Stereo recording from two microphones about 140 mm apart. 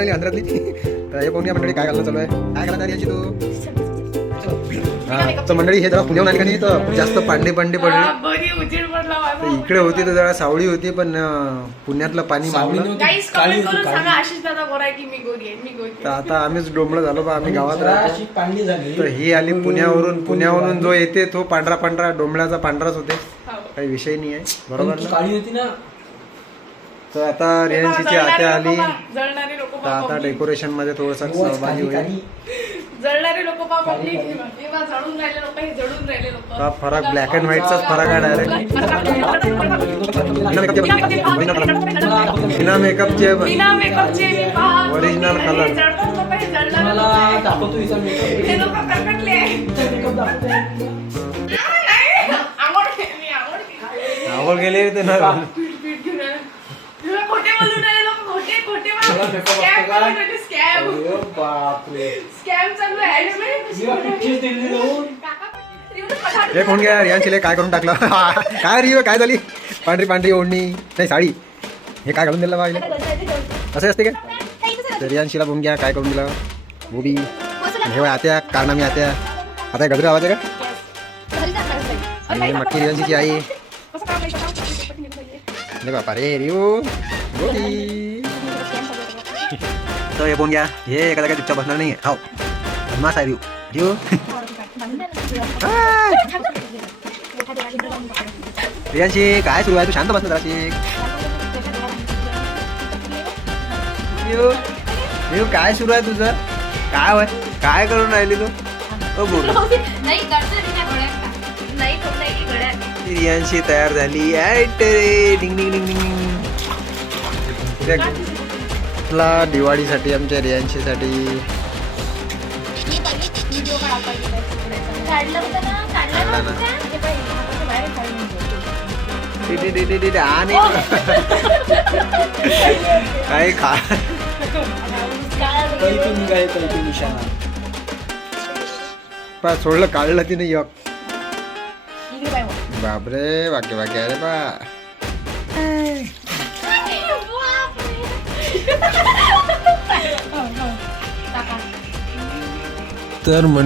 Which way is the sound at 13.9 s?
10° left (ahead or behind).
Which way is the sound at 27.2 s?
20° left (ahead or behind).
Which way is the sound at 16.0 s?
5° left (ahead or behind).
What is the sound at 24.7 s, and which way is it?
Speech, centre (ahead or behind).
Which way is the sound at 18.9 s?
5° left (ahead or behind).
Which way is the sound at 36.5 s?
10° left (ahead or behind).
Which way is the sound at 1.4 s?
10° left (ahead or behind).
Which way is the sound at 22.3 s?
5° left (ahead or behind).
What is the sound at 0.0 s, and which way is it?
Speech, 25° left (ahead or behind).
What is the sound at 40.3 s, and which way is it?
A man's voice, 5° left (ahead or behind).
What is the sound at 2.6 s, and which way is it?
Speech, centre (ahead or behind).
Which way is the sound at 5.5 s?
Centre (ahead or behind).